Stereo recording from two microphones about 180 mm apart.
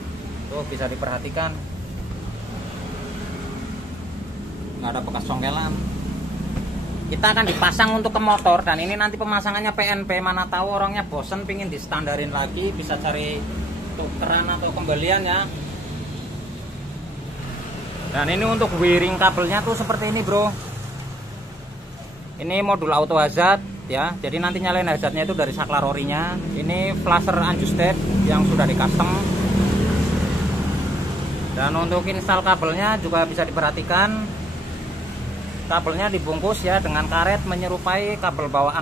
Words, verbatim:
Tuh bisa diperhatikan, nggak ada bekas congkelan. Kita akan dipasang untuk ke motor, dan ini nanti pemasangannya P N P. Mana tahu orangnya bosen pingin distandarin lagi, bisa cari tukeran atau kembalian ya. Dan ini untuk wiring kabelnya tuh seperti ini bro. Ini modul auto hazard ya, jadi nanti nyalain hazardnya itu dari saklar orinya. Ini flasher adjusted yang sudah di custom. Dan untuk install kabelnya juga bisa diperhatikan, kabelnya dibungkus ya dengan karet menyerupai kabel bawaan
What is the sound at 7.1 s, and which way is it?
A woman's voice, 15° right (ahead or behind).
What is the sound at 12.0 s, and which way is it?
Speech, 15° right (ahead or behind).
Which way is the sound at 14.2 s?
50° right (ahead or behind).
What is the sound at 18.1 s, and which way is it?
A woman's voice, 5° right (ahead or behind).